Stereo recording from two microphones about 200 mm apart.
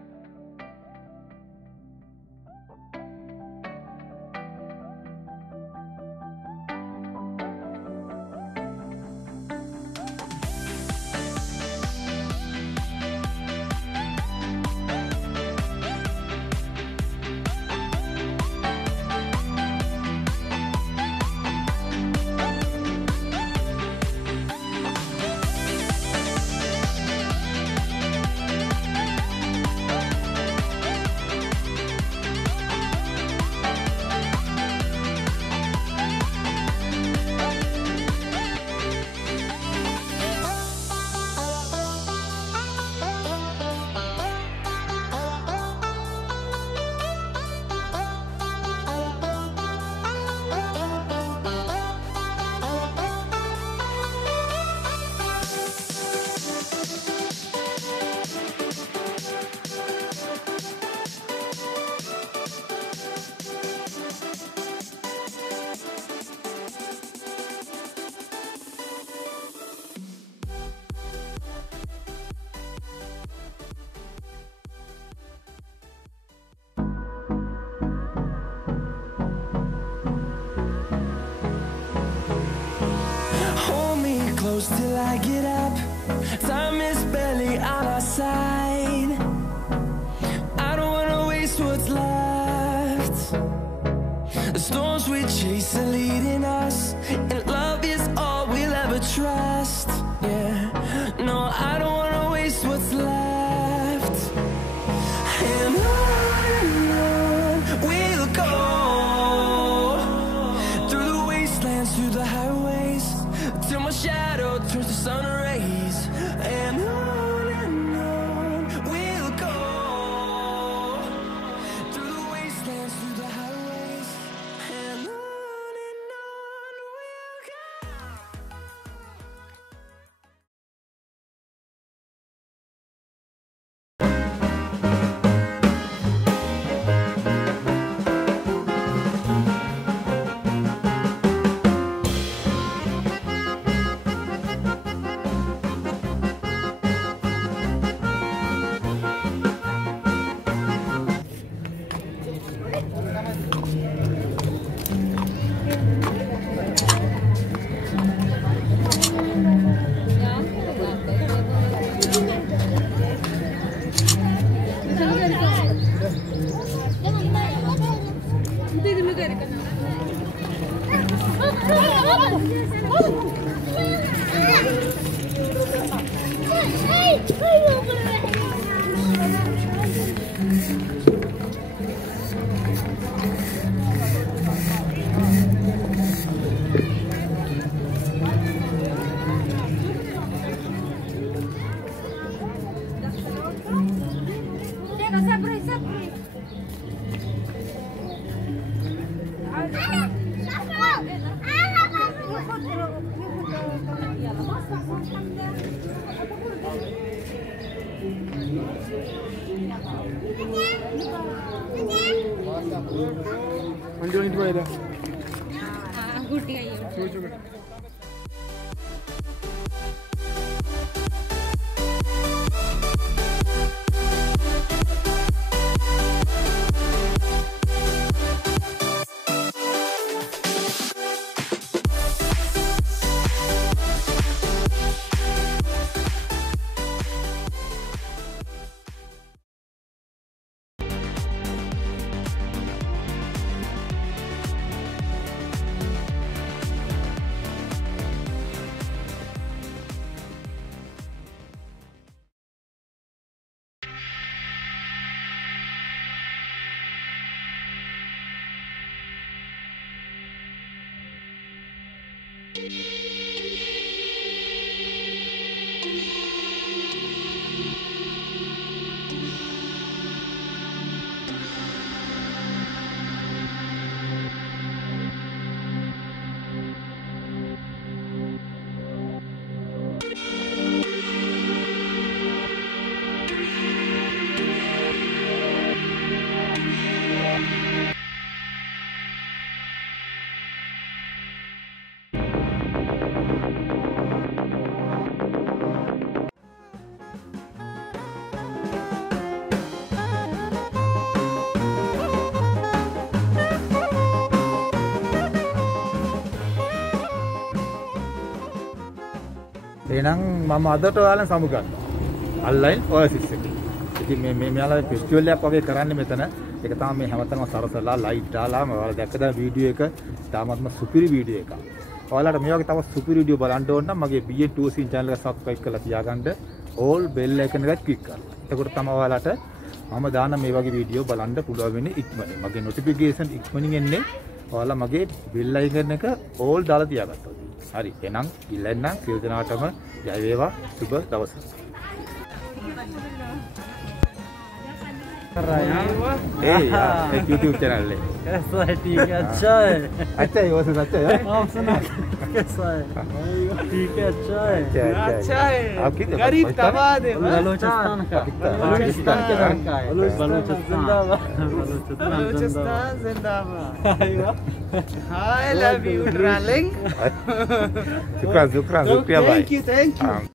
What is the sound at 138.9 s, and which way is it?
Music, centre (ahead or behind).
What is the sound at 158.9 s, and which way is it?
Music, centre (ahead or behind).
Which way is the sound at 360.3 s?
15° left (ahead or behind).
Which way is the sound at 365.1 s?
Centre (ahead or behind).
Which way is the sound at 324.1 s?
10° right (ahead or behind).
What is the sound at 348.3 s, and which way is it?
Speech, 5° left (ahead or behind).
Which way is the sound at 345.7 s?
Centre (ahead or behind).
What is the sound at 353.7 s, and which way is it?
Speech, 10° left (ahead or behind).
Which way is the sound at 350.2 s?
10° right (ahead or behind).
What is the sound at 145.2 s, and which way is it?
Music, centre (ahead or behind).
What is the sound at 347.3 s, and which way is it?
Speech, 5° right (ahead or behind).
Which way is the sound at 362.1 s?
Centre (ahead or behind).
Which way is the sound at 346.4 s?
15° right (ahead or behind).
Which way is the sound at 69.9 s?
Centre (ahead or behind).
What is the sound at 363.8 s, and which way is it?
Speech, 30° left (ahead or behind).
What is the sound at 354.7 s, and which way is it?
Speech, 5° right (ahead or behind).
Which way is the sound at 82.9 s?
Centre (ahead or behind).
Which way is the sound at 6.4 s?
Centre (ahead or behind).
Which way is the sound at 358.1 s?
Centre (ahead or behind).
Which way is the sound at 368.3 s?
10° right (ahead or behind).